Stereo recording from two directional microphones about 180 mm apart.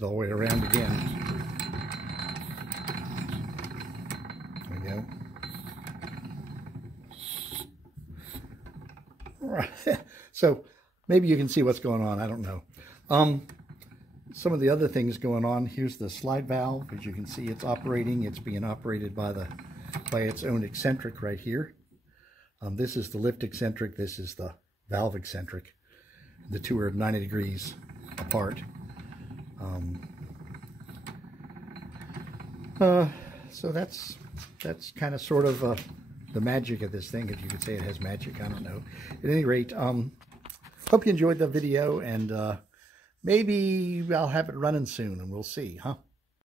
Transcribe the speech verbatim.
the way around again. There we go. Right. So maybe you can see what's going on. I don't know. Um, some of the other things going on. Here's the slide valve. As you can see, it's operating. It's being operated by the by its own eccentric right here. Um, this is the lift eccentric. This is the valve eccentric. The two are ninety degrees apart. Um, uh, so that's that's kind of sort of uh, the magic of this thing, if you could say it has magic. I don't know. At any rate, um, hope you enjoyed the video, and uh, maybe I'll have it running soon, and we'll see, huh?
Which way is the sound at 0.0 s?
10° right (ahead or behind).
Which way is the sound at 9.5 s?
15° right (ahead or behind).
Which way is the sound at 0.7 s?
50° right (ahead or behind).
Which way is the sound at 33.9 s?
20° left (ahead or behind).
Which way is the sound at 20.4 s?
5° right (ahead or behind).